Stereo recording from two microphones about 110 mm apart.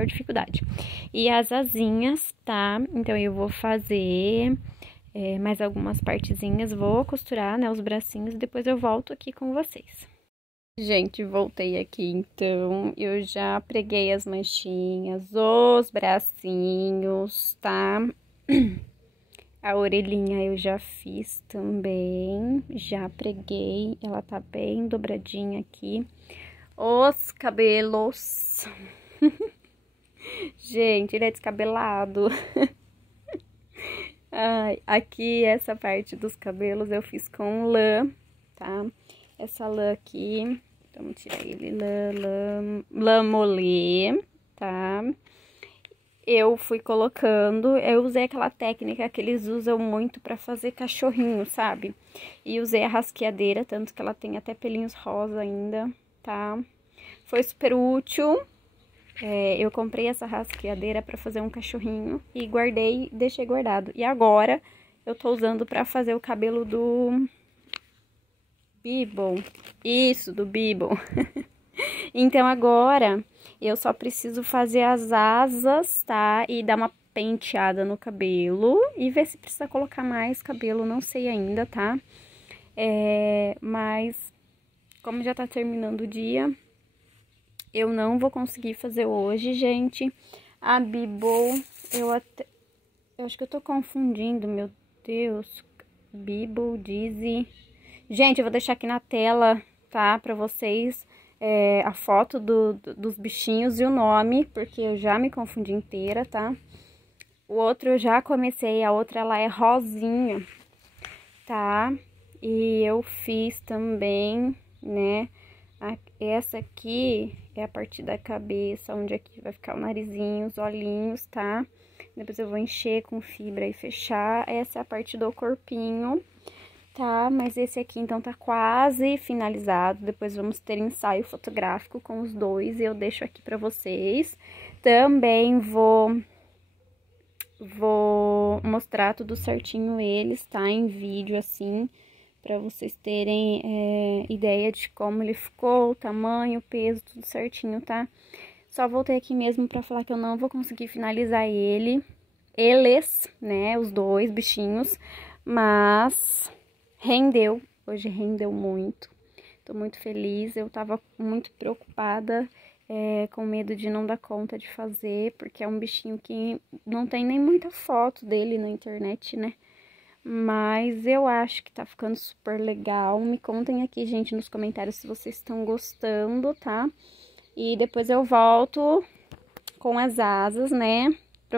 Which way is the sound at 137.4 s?
15° right (ahead or behind).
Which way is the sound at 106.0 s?
30° right (ahead or behind).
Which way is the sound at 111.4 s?
15° right (ahead or behind).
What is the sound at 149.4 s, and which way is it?
Speech, 70° right (ahead or behind).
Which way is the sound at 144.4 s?
35° right (ahead or behind).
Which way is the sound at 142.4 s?
85° right.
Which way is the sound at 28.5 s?
20° right (ahead or behind).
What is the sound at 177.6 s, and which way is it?
Speech, 50° right (ahead or behind).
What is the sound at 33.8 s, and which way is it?
Speech, 20° right (ahead or behind).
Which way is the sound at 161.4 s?
65° right (ahead or behind).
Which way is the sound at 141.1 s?
75° right (ahead or behind).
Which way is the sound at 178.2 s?
20° right (ahead or behind).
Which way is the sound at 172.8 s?
55° right (ahead or behind).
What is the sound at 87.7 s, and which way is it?
Speech, 20° right (ahead or behind).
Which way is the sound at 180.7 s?
25° right (ahead or behind).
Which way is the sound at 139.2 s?
50° right (ahead or behind).